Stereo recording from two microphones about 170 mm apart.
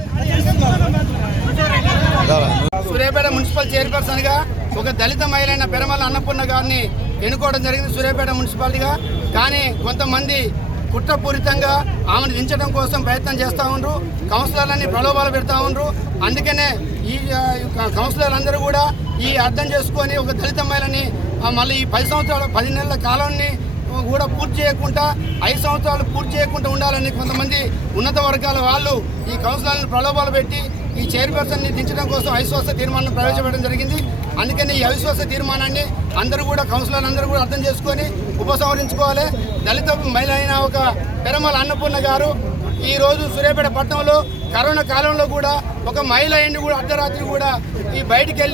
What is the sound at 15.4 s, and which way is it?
Speech, 30° right (ahead or behind).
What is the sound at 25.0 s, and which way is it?
Speech, 30° right (ahead or behind).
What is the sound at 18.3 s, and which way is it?
Speech, 25° right (ahead or behind).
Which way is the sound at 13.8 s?
30° right (ahead or behind).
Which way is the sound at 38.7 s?
30° right (ahead or behind).